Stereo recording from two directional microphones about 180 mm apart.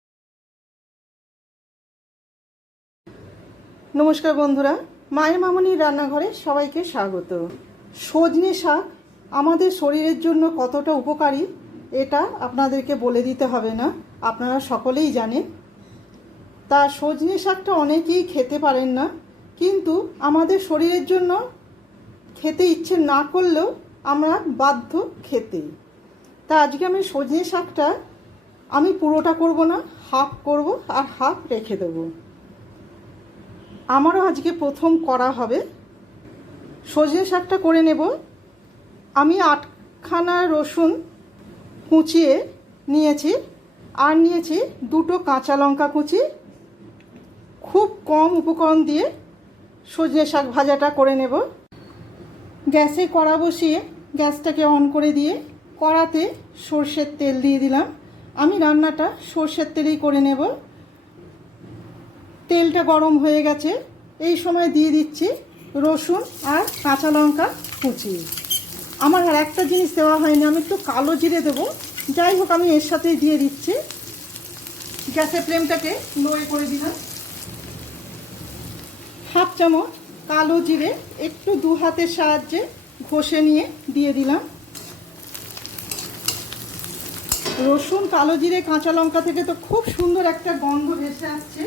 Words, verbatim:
नमस्कार बंधुरा माয়ের মামনির রান্নাঘরে সবাইকে স্বাগত। সজনে শাক আমাদের শরীরের জন্য কতটা উপকারী এটা আপনাদেরকে বলে দিতে হবে না, আপনারা সকলেই জানেন। তা সজনে শাকটা অনেকেই খেতে পারেন না, কিন্তু আমাদের শরীরের জন্য খেতে ইচ্ছে না করলেও আমরা বাধ্য খেতে। তা আজকে আমি সজনে শাকটা আমি পুরোটা করব না, হাফ করব আর হাফ রেখে দেবো। আমারও আজকে প্রথম করা হবে। সজনে শাকটা করে নেব। আমি আটখানা রসুন কুচিয়ে নিয়েছি আর নিয়েছি দুটো কাঁচা লঙ্কা কুচি। খুব কম উপকরণ দিয়ে সজনে শাক ভাজাটা করে নেব। গ্যাসে কড়া বসিয়ে গ্যাসটাকে অন করে দিয়ে কড়াতে সর্ষের তেল দিয়ে দিলাম। আমি রান্নাটা সর্ষের তেলেই করে নেব। তেলটা গরম হয়ে গেছে, এই সময় দিয়ে দিচ্ছি রসুন আর কাঁচা লঙ্কা কুচি। আমার আর একটা জিনিস দেওয়া হয়নি, আমি একটু কালো জিরে দেবো। যাই হোক, আমি এর সাথেই দিয়ে দিচ্ছি। গ্যাসের ফ্লেমটাকে লোয়ে করে দিলাম। হাফ চামচ কালো জিরে একটু দু হাতের সাহায্যে ঘষে নিয়ে দিয়ে দিলাম। রসুন, কালো জিরে, কাঁচা লঙ্কা থেকে তো খুব সুন্দর একটা গন্ধ ভেসে আসছে।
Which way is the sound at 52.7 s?
30° left (ahead or behind).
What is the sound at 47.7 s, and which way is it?
A woman's voice, centre (ahead or behind).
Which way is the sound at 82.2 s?
50° left (ahead or behind).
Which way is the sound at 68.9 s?
15° left (ahead or behind).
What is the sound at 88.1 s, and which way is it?
A woman's voice, 35° left (ahead or behind).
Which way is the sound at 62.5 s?
25° left (ahead or behind).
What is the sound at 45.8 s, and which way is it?
Speech, 15° right (ahead or behind).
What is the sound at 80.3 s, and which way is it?
A woman's voice, 45° left (ahead or behind).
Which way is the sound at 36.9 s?
10° left (ahead or behind).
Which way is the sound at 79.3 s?
30° left (ahead or behind).